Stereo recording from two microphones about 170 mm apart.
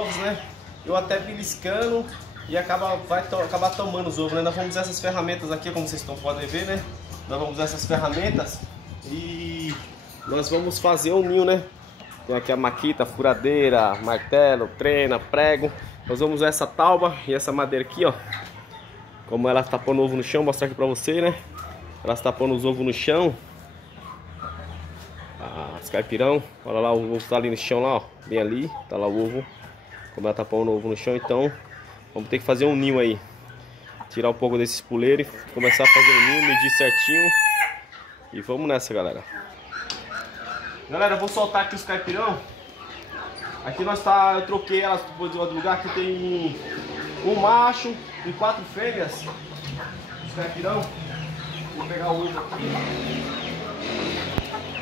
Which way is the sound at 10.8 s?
35° left (ahead or behind).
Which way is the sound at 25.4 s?
Centre (ahead or behind).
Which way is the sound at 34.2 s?
5° right (ahead or behind).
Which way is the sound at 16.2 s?
Centre (ahead or behind).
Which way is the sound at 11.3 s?
20° left (ahead or behind).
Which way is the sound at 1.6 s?
10° right (ahead or behind).